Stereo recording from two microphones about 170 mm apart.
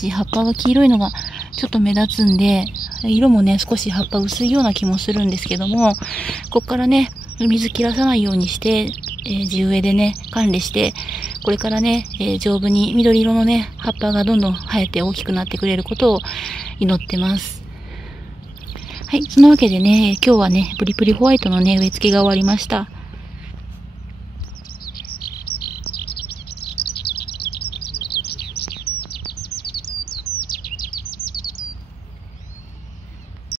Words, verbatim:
葉っぱが黄色いのがちょっと目立つんで、色もね、少し葉っぱ薄いような気もするんですけども、ここからね、水切らさないようにして、えー、地植えでね、管理して、これからね、えー、丈夫に緑色のね、葉っぱがどんどん生えて大きくなってくれることを祈ってます。はい、そのわけでね、今日はね、プリプリホワイトのね、植え付けが終わりました。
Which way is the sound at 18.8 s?
Centre (ahead or behind).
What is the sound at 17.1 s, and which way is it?
Speech, centre (ahead or behind).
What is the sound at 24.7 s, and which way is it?
Bird, 60° left (ahead or behind).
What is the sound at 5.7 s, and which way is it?
Speech, 10° left (ahead or behind).